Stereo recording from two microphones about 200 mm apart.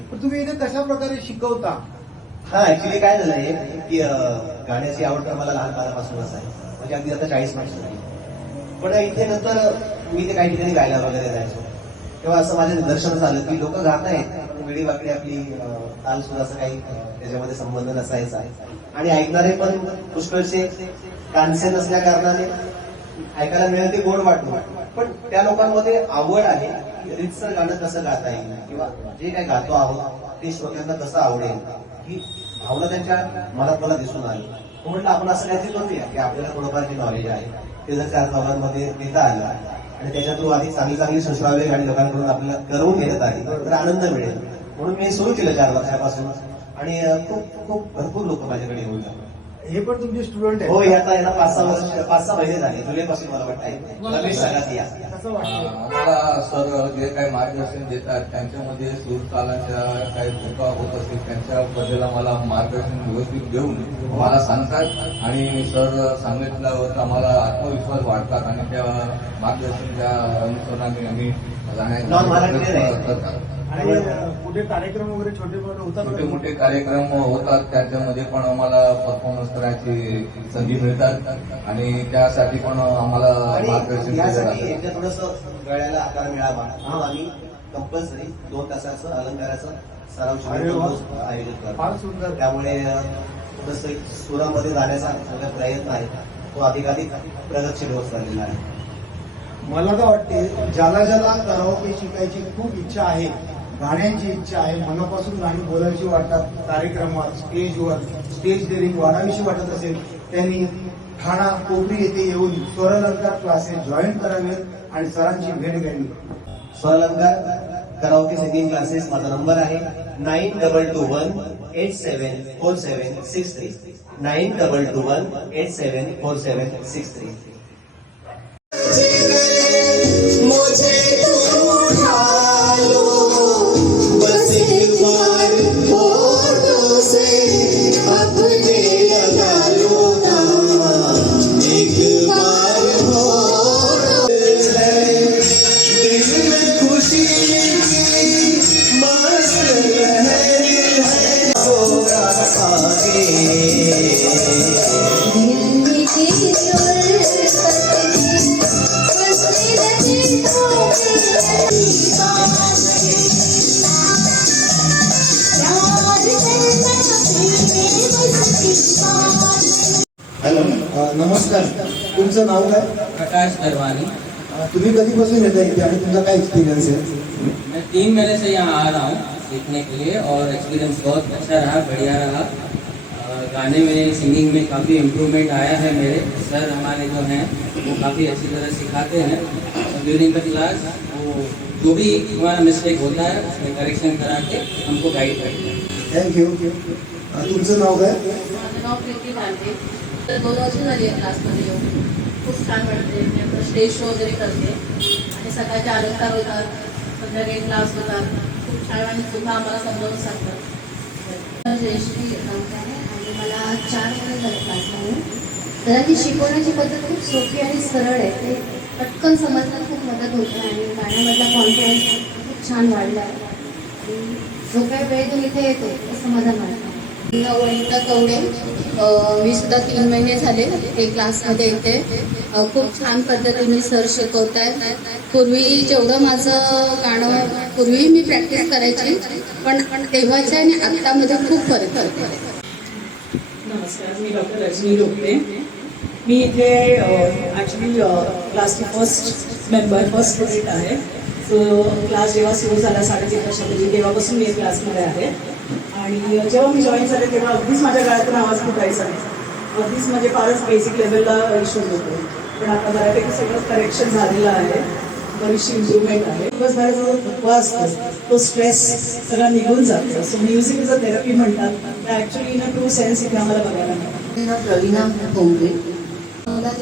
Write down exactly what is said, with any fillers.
तुम्ही इथे कशा प्रकारे शिकवता? हा ऍक्च्युली काय झालंय की गाण्याची आवड तर मला लहानपणापासूनच आहे, म्हणजे अगदी आता चाळीस वर्ष झाली. पण इथे नंतर मी ते काही ठिकाणी गायला वगैरे जायचो, तेव्हा असं माझ्या निदर्शनास आलं की लोक गात आहेत, वेळी वाकडी आपली ताल सुद्धा असं काही त्याच्यामध्ये संबंध नसायचा आणि ऐकणारे पण पुष्कळचे कानसे नसल्या कारणाने ऐकायला मिळेल ते गोड वाटतं. पण त्या लोकांमध्ये आवड आहे, रितसर गाणं कसं गाता येईल किंवा जे काय गातो आहोत ते श्रोत्यांना कसं आवडेल ही भावना त्यांच्या मनात मला दिसून आली. म्हटलं आपण असं काहीतरी करूया की आपल्याला थोडंफार जे नॉलेज आहे ते जर चार चौघांमध्ये देता आलं आणि त्याच्या थ्रू आधी चांगली चांगली सुश्राव्य गाणी लोकांकडून आपल्याला करून घेण्यात आली तर आनंद मिळेल. म्हणून मी सुरू केलं चार वर्षापासून आणि खूप खूप भरपूर लोक माझ्याकडे येऊन जातात. हे पण तुमचे स्टुडंट आहे? हो, याचा याला पाच सहा वर्ष पाच सहा महिने झाले, जुलैपासून मला वाटतं. रमेश सराती आम्हाला सर जे काही मार्गदर्शन देतात त्यांच्यामध्ये सूर तालांच्या काही चुका होत असतील त्यांच्याबद्दल आम्हाला मार्गदर्शन व्यवस्थित देऊन मला सांगतात आणि सर सांगितल्यावर आम्हाला आत्मविश्वास वाढतात आणि त्या मार्गदर्शनच्या अनुसरणाने आम्ही जाण्याचा आणि कुठे कार्यक्रम वगैरे छोटे मोठे होतात, छोटे मोठे कार्यक्रम होतात त्याच्यामध्ये पण आम्हाला परफॉर्मन्स करायची संधी मिळतात आणि त्यासाठी पण आम्हाला मार्गदर्शन यासाठी थोडंसं गळ्याला आकार मिळावा म्हणून आम्ही कंपल्सरी दोन तासाचं अलंकाराचं सराव शिबिर आयोजित करतो. फार सुंदर. त्यामुळे थोडंसं सुरामध्ये जाण्याचा प्रयत्न आहे तो अधिकाधिक प्रगतशील होत चाललेला आहे. मला तर वाटते ज्याला ज्याला कराओके शिकायची खूप इच्छा आहे, गाण्याची इच्छा आहे, मनापासून गाणी बोलायची वाटतात, कार्यक्रमात स्टेजवर स्टेज डेअरिंग वाढावीशी वाटत असेल त्यांनी ठाणा कोपरी येथे येऊन स्वरलंकार क्लासेस जॉईन करावेत आणि सरांची भेट घ्यावी. स्वरलंकार कराओके सिंगिंग क्लासेस माझा नंबर आहे nine double two one eight seven four seven six three nine double two one eight seven four seven six three. मुझे तुम उठा लो बस एक बार होठों से अपने लगा लो ना, एक बार होठों से दिल में खुशी की मस्त लहर है होगा आगे दिल की हॅलो, नमस्कार. तुमचं नाव काय? प्रकाश दरवानी. तुम्ही कधीपासून येता इथे आणि तुमचा काय एक्सपीरियंस है? मैं तीन महीने से यहाँ आ रहा हूँ सीखने के लिए और एक्सपीरियंस बहुत अच्छा रहा, बढ़िया रहा. गाने में सिंगिंग में काफ़ी इम्प्रूवमेंट आया है. मेरे सर हमारे जो हैं वो काफ़ी अच्छी तरह सिखाते हैं. ड्यूरिंग द क्लास वो जो भी हमारा मिस्टेक होता है उसमें करेक्शन करा के हमको गाइड करते हैं. थँक्यू. तुमचं नाव काय? माझं नाव प्रीती भांडे. तर दोन वर्ष झाली आहे क्लासमध्ये येऊन. खूप छान वाटते. मी आपलं स्टेज शो वगैरे करते आणि सकाळचे अलंकार होतात, संध्याकाळी क्लास होतात. खूप छान आणि सुद्धा आम्हाला समजावून सांगतात. जयश्री राऊत आहे आणि मला चार महिने झाले क्लासमध्ये. तर ती शिकवण्याची पद्धत खूप सोपी आणि सरळ आहे. ते पटकन समजण्यात खूप मदत होते आणि गाण्यामधला कॉन्फिडन्स खूप छान वाढला आहे. आणि जो काही वेळ तुम्ही इथे येतो ते समाधान वाटतं. वनिता कवडे. मी सुद्धा तीन महिने झाले हे क्लासमध्ये येते. खूप छान पद्धतीने सर शिकवत आहेत. पूर्वी जेवढं माझं गाणं पूर्वी मी प्रॅक्टिस करायची पण तेव्हाच्या आणि आत्तामध्ये खूप फरक पडतो. नमस्कार, मी डॉक्टर रजनी लोकटे. मी इथे ॲक्च्युली क्लासची फर्स्ट मेंबर फर्स्ट स्टुडंट आहे. सो क्लास जेव्हा सुरू झाला साडेतीन वर्षापूर्वी तेव्हापासून मी क्लासमध्ये आहे आणि जेव्हा मी जॉईन झाले तेव्हा अगदीच माझ्या गळ्यातून आवाज फुटायचा नाही. अगदीच म्हणजे फारच बेसिक लेवलला इश्यूज होतो. पण आता बऱ्यापैकी सगळं करेक्शन झालेलं आहे, बरीचशी इम्प्रूव्हमेंट आहे. दिवसभराचा जो थकवा असतो तो स्ट्रेस सगळा निघून जातो. So music is a therapy म्हणतात, तर actually in a true sense इथे आम्हाला बघायला मिळतं. प्रवीणा भोंगरे.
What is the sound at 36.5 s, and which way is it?
A man's voice, 15° right (ahead or behind).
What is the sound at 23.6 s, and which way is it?
A man's voice, 15° right (ahead or behind).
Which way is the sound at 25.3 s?
15° right (ahead or behind).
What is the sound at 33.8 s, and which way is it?
A man's voice, 15° right (ahead or behind).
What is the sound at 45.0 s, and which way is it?
A man's voice, 15° right (ahead or behind).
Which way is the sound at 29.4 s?
15° right (ahead or behind).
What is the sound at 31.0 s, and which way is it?
A man's voice, 15° right (ahead or behind).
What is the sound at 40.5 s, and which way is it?
A man's voice, 15° right (ahead or behind).